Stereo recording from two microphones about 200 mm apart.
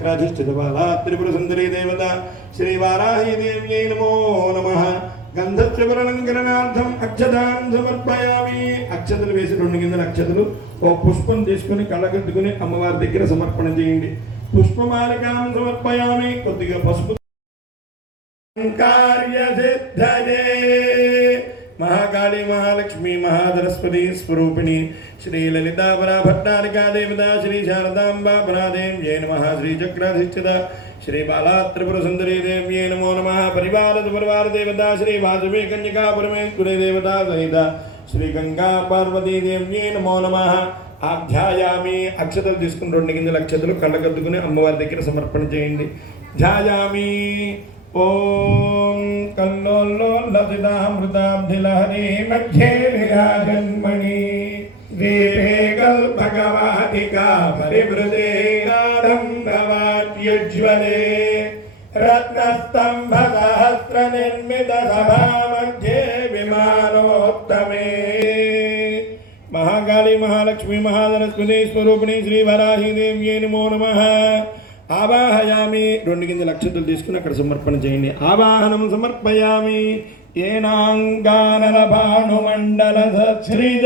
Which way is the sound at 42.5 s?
50° left (ahead or behind).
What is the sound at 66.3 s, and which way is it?
Mantra, 55° left (ahead or behind).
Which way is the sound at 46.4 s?
45° left (ahead or behind).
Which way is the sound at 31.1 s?
60° left (ahead or behind).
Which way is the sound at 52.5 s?
55° left (ahead or behind).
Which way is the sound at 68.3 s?
50° left (ahead or behind).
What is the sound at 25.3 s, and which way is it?
Speech, 60° left (ahead or behind).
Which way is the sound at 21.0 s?
55° left (ahead or behind).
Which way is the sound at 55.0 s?
60° left (ahead or behind).